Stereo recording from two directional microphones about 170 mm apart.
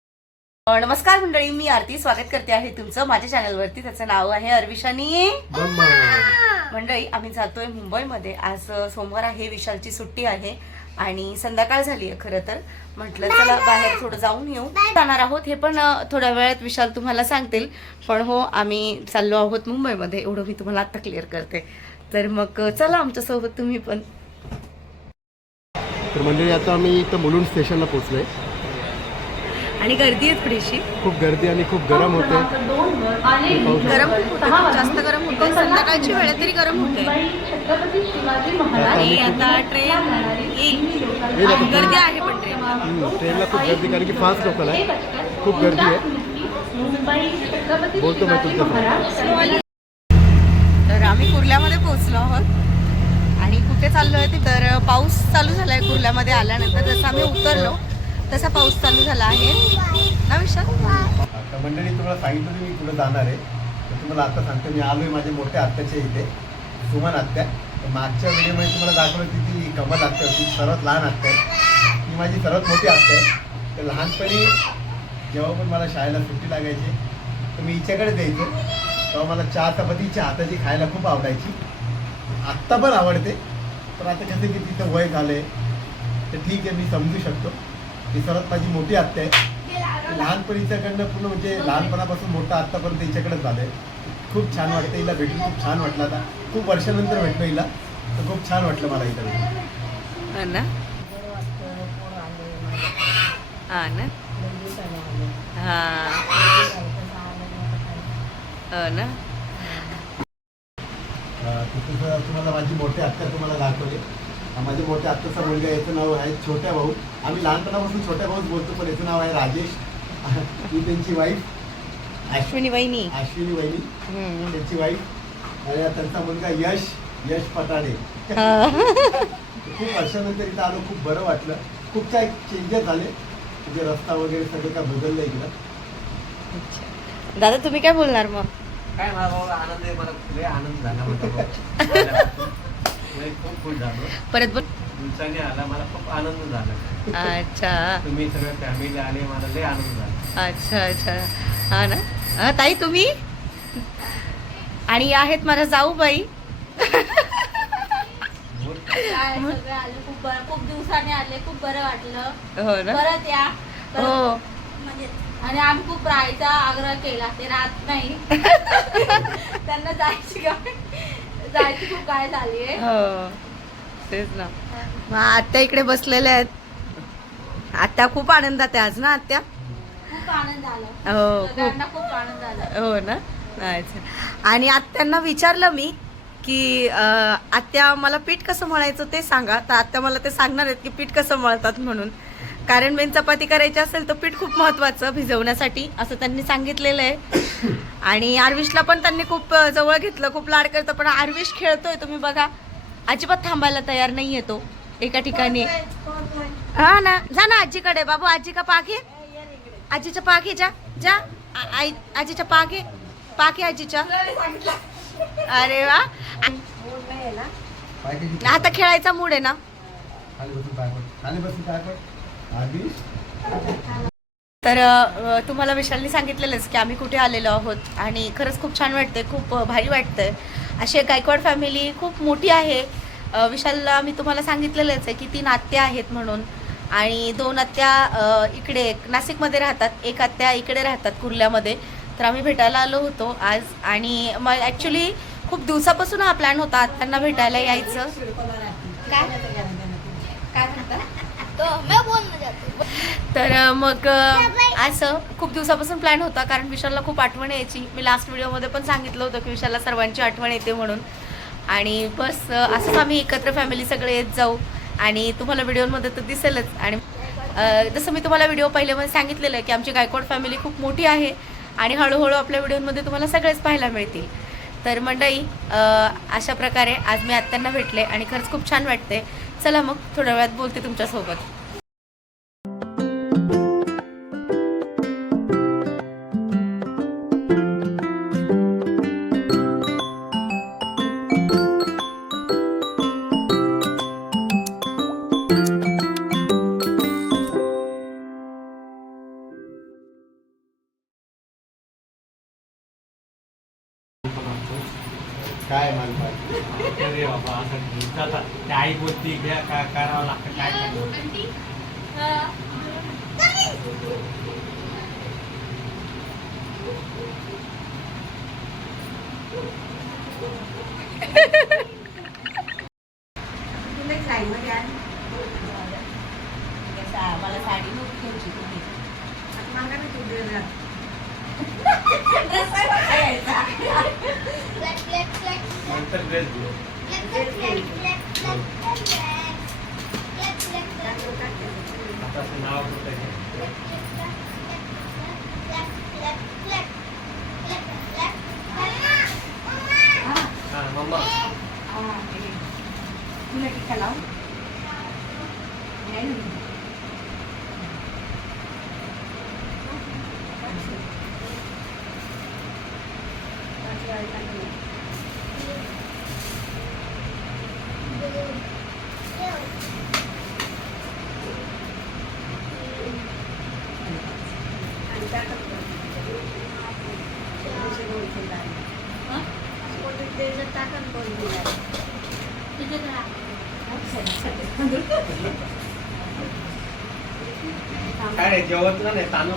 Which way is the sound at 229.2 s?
Centre (ahead or behind).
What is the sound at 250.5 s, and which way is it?
A woman's voice, 50° left (ahead or behind).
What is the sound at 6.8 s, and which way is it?
A woman's voice, 15° left (ahead or behind).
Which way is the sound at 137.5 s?
10° right (ahead or behind).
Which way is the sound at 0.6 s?
10° left (ahead or behind).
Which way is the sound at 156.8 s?
5° right (ahead or behind).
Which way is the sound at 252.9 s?
Centre (ahead or behind).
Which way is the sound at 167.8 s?
5° right (ahead or behind).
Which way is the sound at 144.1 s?
5° right (ahead or behind).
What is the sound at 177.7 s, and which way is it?
A woman's voice, 15° right (ahead or behind).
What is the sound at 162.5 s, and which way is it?
A woman's voice, centre (ahead or behind).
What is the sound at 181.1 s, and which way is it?
A woman's voice, 10° right (ahead or behind).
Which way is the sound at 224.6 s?
Centre (ahead or behind).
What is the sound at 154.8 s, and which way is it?
Speech, 5° right (ahead or behind).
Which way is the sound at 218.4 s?
Centre (ahead or behind).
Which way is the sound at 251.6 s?
35° right (ahead or behind).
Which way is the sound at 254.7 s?
Centre (ahead or behind).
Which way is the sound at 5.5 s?
25° right (ahead or behind).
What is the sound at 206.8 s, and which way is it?
A woman's voice, 10° right (ahead or behind).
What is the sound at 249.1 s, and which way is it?
Speech, 40° left (ahead or behind).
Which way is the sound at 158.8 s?
5° right (ahead or behind).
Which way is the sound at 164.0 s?
5° right (ahead or behind).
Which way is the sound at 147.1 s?
5° right (ahead or behind).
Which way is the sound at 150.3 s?
5° right (ahead or behind).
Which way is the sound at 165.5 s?
10° right (ahead or behind).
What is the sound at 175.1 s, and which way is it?
Speech, 25° right (ahead or behind).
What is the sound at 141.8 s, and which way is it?
Speech, 5° right (ahead or behind).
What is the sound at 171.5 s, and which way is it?
A woman's voice, 5° right (ahead or behind).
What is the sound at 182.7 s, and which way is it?
A woman's voice, 5° right (ahead or behind).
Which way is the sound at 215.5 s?
Centre (ahead or behind).